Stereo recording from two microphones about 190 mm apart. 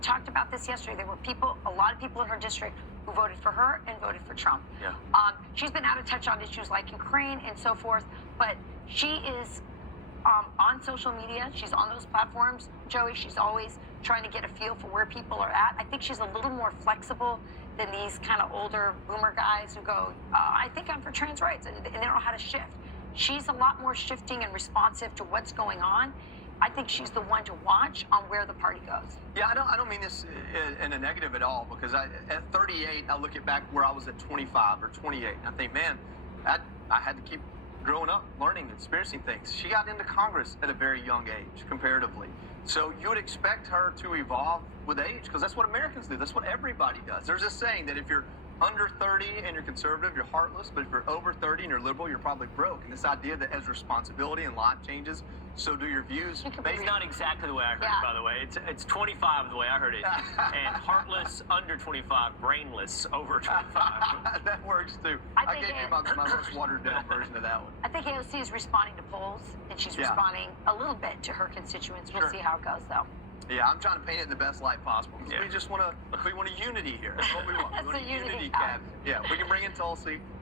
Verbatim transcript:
talked about this yesterday. There were people, a lot of people in her district who voted for her and voted for Trump. Yeah. Um, she's been out of touch on issues like Ukraine and so forth, but she is um, on social media. She's on those platforms, Joey. She's always trying to get a feel for where people are at. I think she's a little more flexible than these kind of older boomer guys who go, uh, I think I'm for trans rights, and, and they don't know how to shift. She's a lot more shifting and responsive to what's going on. I think she's the one to watch on where the party goes. Yeah, I don't, I don't mean this in a negative at all, because I, at thirty-eight, I look at back where I was at twenty-five or twenty-eight, and I think, man, I, I had to keep growing up, learning, experiencing things. She got into Congress at a very young age, comparatively. So you would expect her to evolve with age, because that's what Americans do. That's what everybody does. There's this saying that if you're under thirty and you're conservative, you're heartless, but if you're over thirty and you're liberal, you're probably broke. And this idea that as responsibility and life changes, so do your views. It's not exactly the way I heard yeah. it, by the way. It's it's twenty-five the way I heard it. And heartless under twenty-five, brainless over twenty-five. That works too. I, I gave you my, my most watered down version of that one. I think A O C is responding to polls, and she's yeah. responding a little bit to her constituents. We'll sure. see how it goes, though. Yeah, I'm trying to paint it in the best light possible. Yeah. We just want to, we want a unity here. That's what we want. We want a unity, unity cabinet. Yeah, we can bring in Tulsi.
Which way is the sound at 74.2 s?
30° right (ahead or behind).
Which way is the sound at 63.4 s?
30° right (ahead or behind).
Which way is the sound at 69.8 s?
30° right (ahead or behind).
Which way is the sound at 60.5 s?
30° right (ahead or behind).